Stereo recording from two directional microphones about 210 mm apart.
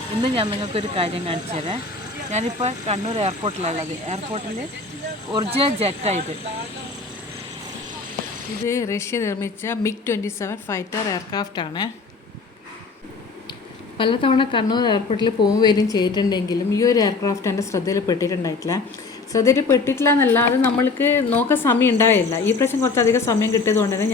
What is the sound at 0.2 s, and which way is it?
Speech, 25° right (ahead or behind).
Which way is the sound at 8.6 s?
15° left (ahead or behind).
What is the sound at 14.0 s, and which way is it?
A woman's voice, 25° left (ahead or behind).